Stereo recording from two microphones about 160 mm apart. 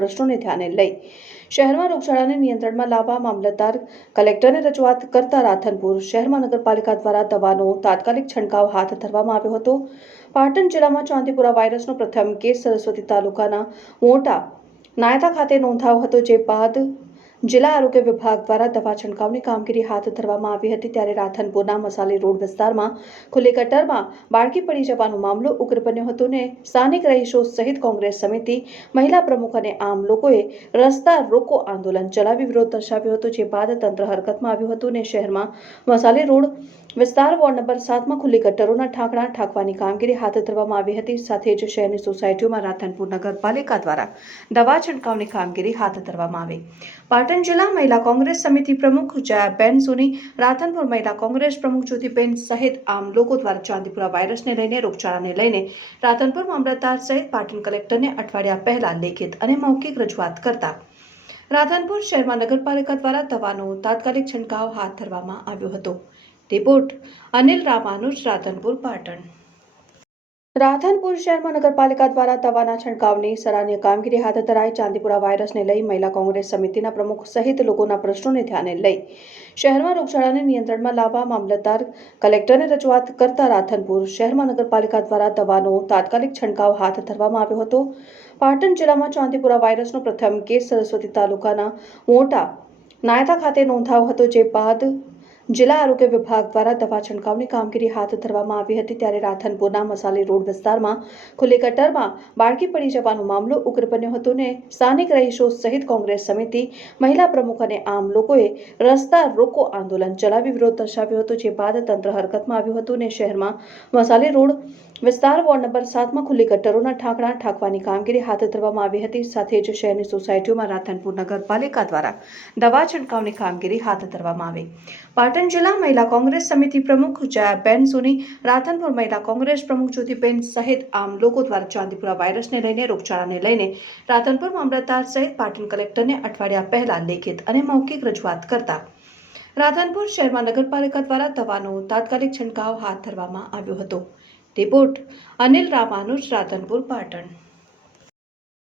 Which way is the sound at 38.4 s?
5° right (ahead or behind).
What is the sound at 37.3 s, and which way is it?
A woman's voice, centre (ahead or behind).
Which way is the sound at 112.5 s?
Centre (ahead or behind).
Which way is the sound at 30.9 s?
15° left (ahead or behind).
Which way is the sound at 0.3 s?
10° left (ahead or behind).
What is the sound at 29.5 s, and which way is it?
A woman's voice, 5° left (ahead or behind).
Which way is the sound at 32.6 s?
15° left (ahead or behind).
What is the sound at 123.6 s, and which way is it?
A woman's voice, 15° right (ahead or behind).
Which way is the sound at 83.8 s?
5° left (ahead or behind).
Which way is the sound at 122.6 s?
10° right (ahead or behind).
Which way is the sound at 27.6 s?
Centre (ahead or behind).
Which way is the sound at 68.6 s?
15° right (ahead or behind).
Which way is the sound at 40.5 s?
5° right (ahead or behind).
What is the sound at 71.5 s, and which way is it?
Speech, 15° left (ahead or behind).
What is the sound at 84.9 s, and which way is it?
A woman's voice, 15° left (ahead or behind).